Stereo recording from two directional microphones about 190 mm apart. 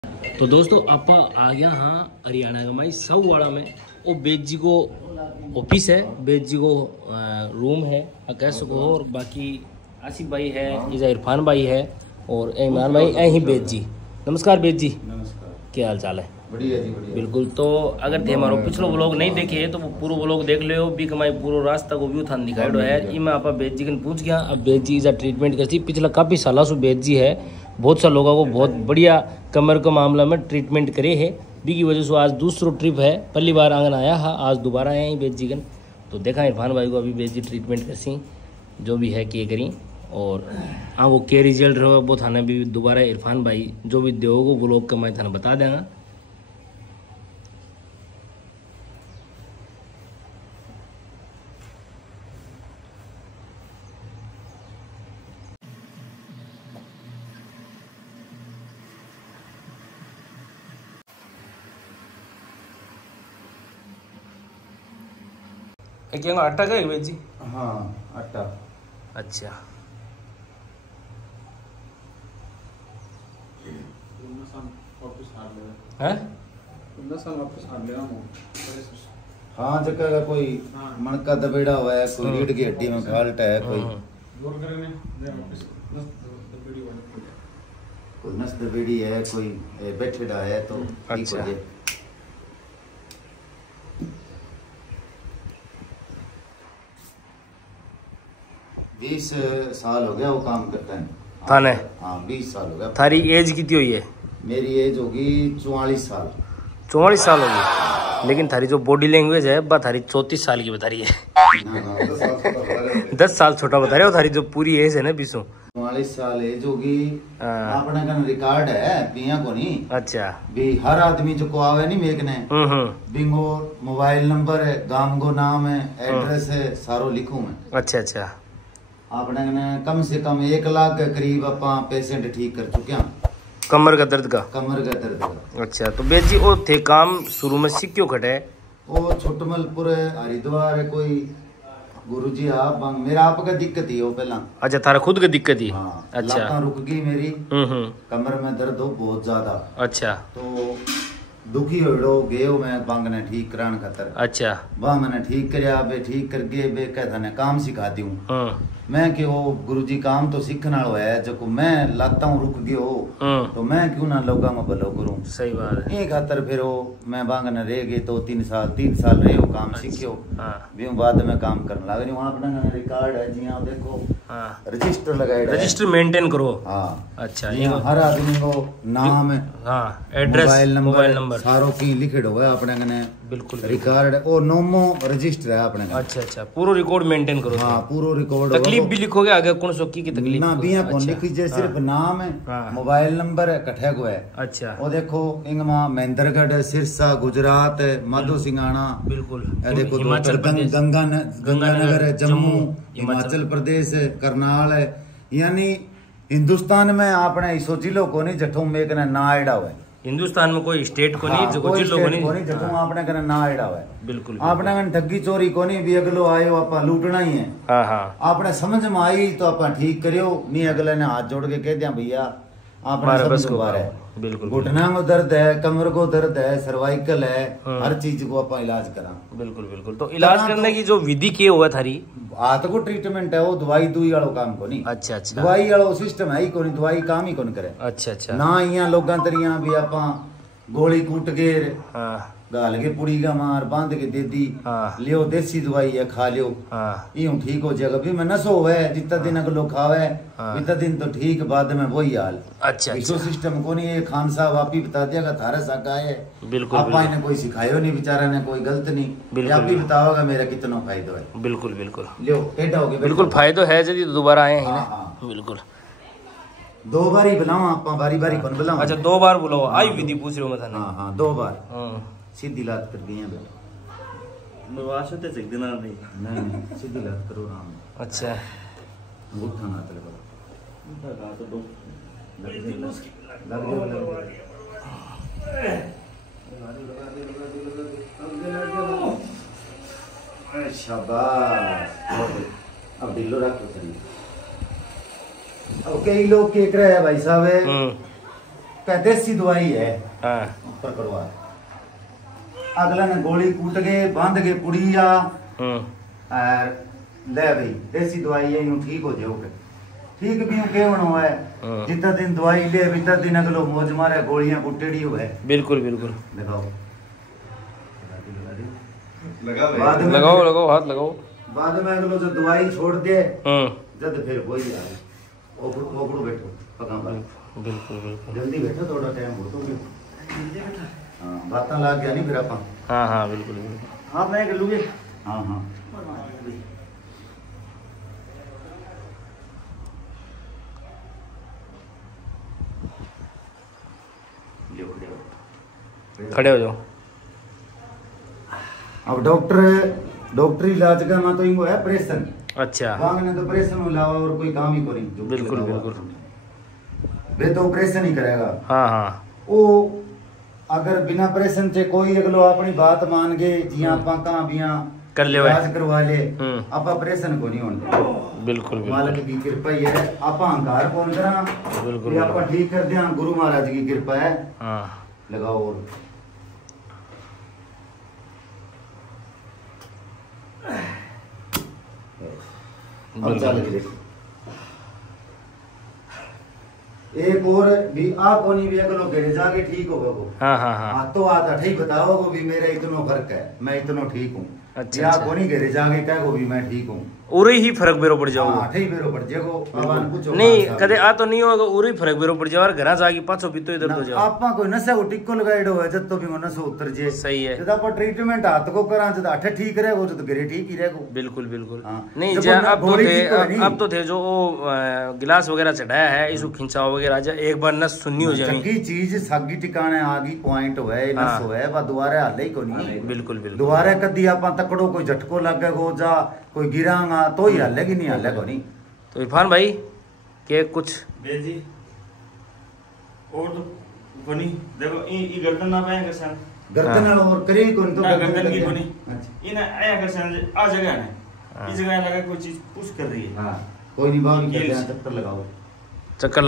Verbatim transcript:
तो दोस्तों आप आ गया हाँ हरियाणा का माई सऊवाड़ा में वो बेद जी को ऑफिस है, बेद जी को रूम है कह सको। और बाकी आसिफ भाई है, इजा इरफान भाई है और ईमान भाई यही बेद जी। नमस्कार बेद जी। नमस्कार, क्या हाल चाल है? बढ़िया जी बढ़िया। बिल्कुल। तो अगर थे हमारो पिछलो व्लॉग नहीं देखे तो वो पूरा व्लॉग देख लो भी कमाई पूरा रास्ता को व्यू था दिखाई है। मैं आप बेद जी पूछ गया। अब बेद जी इजा ट्रीटमेंट करती पिछला काफ़ी सालों से बेद जी है, बहुत सा लोगों को बहुत बढ़िया कमर के मामला में ट्रीटमेंट करे है बी की वजह से आज दूसरो ट्रिप है। पहली बार आंगन आया है, आज दोबारा आए हैं बेद जी गन। तो देखा इरफान भाई को अभी बेद जी ट्रीटमेंट करसी जो भी है किए करी और हाँ वो के रिजल्ट रहो वो थाना भी दोबारा इरफान भाई जो भी दो वो ब्लॉग का मैं थाना बता देंगा। क्या आटा का है बेद जी? हाँ आटा। अच्छा है? हाँ जगह का कोई मन का दबेड़ा हुआ है, कोई रीढ़ की हड्डी में फॉल्ट है, कोई कोई नस दबेड़ी है, कोई बैठेड़ा है तो ठीक हो जाए। बीस साल हो गया वो काम करता है थाने। हाँ बीस साल हो गया। थारी एज कितनी हुई है? मेरी एज होगी चौवालीस साल। चौवालीस साल होगी, लेकिन थारी जो बॉडी लैंग्वेज है वह थारी चौंतीस साल की बता रही है। दस साल छोटा बता रहे हो। थारी जो पूरी एज है ना बीसों चौवालीस साल एज होगी। अपने का रिकॉर्ड है पिया को नहीं। अच्छा भी हर आदमी जो को आवे नहीं मेकने बिंगो मोबाइल नंबर है, गांव को नाम है, एड्रेस है, सारो लिखूं मैं। अच्छा अच्छा। आपने कम से कम एक लाख के करीब आप पेशेंट ठीक कर चुके हैं कमर का दर्द का। कमर का दर्द का। अच्छा तो बेद जी वो थे काम शुरू में सीख क्यों खटे? वो छोटमलपुर हरिद्वार है कोई गुरुजी आप मेरा आपका दिक्कत ही हो पहला। अच्छा थारा खुद का दिक्कत ही? हाँ। अच्छा रुक गई मेरी, कमर में दर्द हो बहुत ज्यादा। अच्छा तो दुखी हो गए हो मैं बांगने ठीक कराने खातर। अच्छा वह मैंने ठीक कराया बे ठीक कर गए बे कहता ने काम सिखा दी हूँ मैं कि वो गुरुजी काम तो सीखने वाला है जो मैं लाता हूँ रुक गयो तो मैं क्यों ना लोगा में भलो करूँ। सही बात है। ये खातर फिर वो मैं बांगने रह गए तो तीन साल तीन साल रहे हो काम सीखियो भी बाद में काम करने लग रही। वहाँ अपना रिकॉर्ड है जी हाँ देखो रजिस्टर लगाए रजिस्टर मेंटेन करो। हाँ अच्छा हर आदमी को नाम हाँ एड्रेस मोबाइल नंबर सारों की लिखे हुआ है अपने कने बिल्कुल रिकॉर्ड और नोमो रजिस्टर है अपने। अच्छा अच्छा पूरा रिकॉर्ड मेंटेन करो। हाँ पूरा रिकॉर्ड। तकलीफ भी लिखोगे आगे कौन सो की तकलीफ ना भी कौन लिखी जे सिर्फ नाम है मोबाइल नंबर है कठे को है। अच्छा और देखो इंगमा महेंद्रगढ़ सिरसा गुजरात माधो सिंगाना बिल्कुल देखो गंगा गंगानगर है जम्मू हिमाचल प्रदेश है करनाल है यानी हिंदुस्तान में आपने इसो जिलो को नहीं जठों में कने ना आइडा हुआ है। हिंदुस्तान में कोई स्टेट को नहीं जो जिलो को नहीं जठों आपने कने ना आइडा हुआ है। बिल्कुल आपने कने ठगी चोरी को नहीं भी अगलो आयो आपा लूटना ही है। हाँ हाँ आपने समझ में आई तो आपा ठीक करियो नहीं अगले ने हाथ जोड़ के कह दिया भैया आपने समझ बार है। बिल्कुल घुटना को दर्द है, कमर को दर्द है, सर्वाइकल है, हर चीज को आप इलाज करा। बिल्कुल बिल्कुल। तो इलाज करने की जो विधि किए हुआ थारी हाथ को ट्रीटमेंट है वो दवाई दुई वालों काम को नहीं। अच्छा अच्छा दवाई वालों सिस्टम है ही को नहीं, दवाई काम ही कौन करे। अच्छा अच्छा ना यहाँ लोगों तरिया भी आप गोली कुट के गाल के पुड़ी का मार बांध के दे दी लियो देसी दवाई है खा लियो यूं ठीक हो जाएगा। भी मैं नसो है जितना दिन को लोग खावे इतना दिन तो ठीक, बाद में वही हाल। अच्छा इसो सिस्टम को नहीं खान साहब आप ही बता दिया थारा साका है बिल्कुल आपा ने कोई सिखायो नहीं बेचारा ने कोई गलत नहीं आप ही बताओगा मेरा कितना फायदा है। बिल्कुल बिल्कुल लियो टेढ़ा हो गया बिल्कुल फायदा है जी दोबारा आए हैं ना बिल्कुल दो बार ही बुलाओ आप बारी बारी कौन बुलाओ। अच्छा दो बार बुलाओ आई विधि पूछ रहे हो मैं हां हां दो बार सीधी लात कर दी है मैं वाशते से दिन नहीं नहीं सीधी लात करो राम। अच्छा उठा ना चले उठा का तो दो लग गए लग गए शाबाश अब ढिलो रख तो सही। अब कई लोग क्या कर रहे हैं भाई साहब क्या देसी दवाई है ऊपर करवा अगला ने गोली कूट के बांध के पुड़िया और ले भाई देसी दवाई है यूं ठीक हो जाओगे। ठीक भी के होना है जितना दिन दवाई ले इतना दिन अगलो मौज मारे गोलियां कुटेड़ी हुए बिल्कुल बिल्कुल लगाओ लगाओ लगाओ हाथ लगाओ बाद में अगलो जो दवाई छोड़ दे जब फिर वही आ ओपड़ो ओपड़ो बैठो पका पर बिल्कुल बिल्कुल जल्दी बैठो थोड़ा टाइम हो तो जल्दी बैठो हां बात लग गया नहीं फिर अपन हां हां बिल्कुल हां मैं कर लूंगी हां हां खड़े हो जाओ। अब डॉक्टर डॉक्टरी इलाज का ना तो इनको है प्रेशर। अच्छा वांगने तो ऑपरेशन अलावा और कोई काम ही करें बिल्कुल बिल्कुल वे तो ऑपरेशन ही करेगा। हाँ हाँ वो अगर बिना ऑपरेशन से कोई अगलो अपनी बात मान गए जी आपा कहां बिया कर ले इलाज करवा ले आप ऑपरेशन को नहीं होने बिल्कुल मालिक की कृपा ही है आप अहंकार कौन करा बिल्कुल आप ठीक कर दिया गुरु महाराज की कृपा है। हां लगाओ और अब चल के देखो एक और भी आप कोनी भी अगलो घर जाके ठीक होगा वो। हाँ हाँ हाँ तो आता ठीक बताओ वो भी मेरा इतना फर्क है मैं इतना ठीक हूँ। अच्छा आप कोनी घर जाके कह वो भी मैं ठीक हूँ उरे ही फर्क बेरो पड़ जाओ। हां ठीक बेरो पड़ जाएगो अबान पूछो नहीं कदे आ तो नहीं होगा उरे फर्क बेरो पड़ जाओ और घरा जाके पाछो भी तो इधर तो जाओ आपा कोई नशा को टिक्को लगाइडो है जब तो भी नशा उतर जे सही है जब आप ट्रीटमेंट हाथ को करा जब अठे ठीक रहे वो तो घरे ठीक ही रहेगो बिल्कुल बिल्कुल। नहीं जे अब तो थे अब तो थे जो गिलास वगैरह चढ़ाया है इसको खिंचाव वगैरह जा एक बार नस सुन्नी हो जाए की चीज सागी टिकाने आगी पॉइंट होए नस होए बा दोबारा हाले ही को नहीं बिल्कुल बिल्कुल दोबारा कदी आपा तकड़ो कोई झटको लगेगो जा कोई गिरांगा तो ही हालेगी नहीं हालेगो नहीं। तो इरफान भाई के कुछ बेजी और तो बनी देखो ई ई गर्दन ना पाए कर सन गर्दन और करे कौन तो गर्दन की बनी ई ना आया कर सन आ जगह है इस जगह लगा कोई चीज पुश कर रही है। हां कोई नहीं बाहर चक्कर लगाओ चक्कर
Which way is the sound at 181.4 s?
60° left (ahead or behind).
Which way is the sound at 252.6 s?
20° left (ahead or behind).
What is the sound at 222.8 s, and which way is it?
A man's voice, 15° left (ahead or behind).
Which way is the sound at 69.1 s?
15° left (ahead or behind).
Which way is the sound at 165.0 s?
5° left (ahead or behind).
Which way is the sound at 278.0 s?
10° left (ahead or behind).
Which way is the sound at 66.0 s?
15° left (ahead or behind).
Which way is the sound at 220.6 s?
Centre (ahead or behind).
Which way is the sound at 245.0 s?
5° left (ahead or behind).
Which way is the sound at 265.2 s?
35° left (ahead or behind).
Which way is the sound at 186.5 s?
5° left (ahead or behind).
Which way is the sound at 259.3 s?
10° left (ahead or behind).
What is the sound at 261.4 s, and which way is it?
A man's voice, 5° left (ahead or behind).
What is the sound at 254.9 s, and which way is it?
Speech, 20° left (ahead or behind).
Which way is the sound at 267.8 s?
20° left (ahead or behind).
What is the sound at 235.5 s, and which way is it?
A man's voice, 5° left (ahead or behind).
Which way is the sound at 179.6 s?
5° left (ahead or behind).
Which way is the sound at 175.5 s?
Centre (ahead or behind).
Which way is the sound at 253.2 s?
Centre (ahead or behind).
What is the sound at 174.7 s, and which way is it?
A man's voice, 15° left (ahead or behind).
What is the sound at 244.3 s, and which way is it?
A man's voice, 10° left (ahead or behind).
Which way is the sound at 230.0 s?
10° left (ahead or behind).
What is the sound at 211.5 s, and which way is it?
A man's voice, 5° left (ahead or behind).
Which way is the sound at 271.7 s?
15° left (ahead or behind).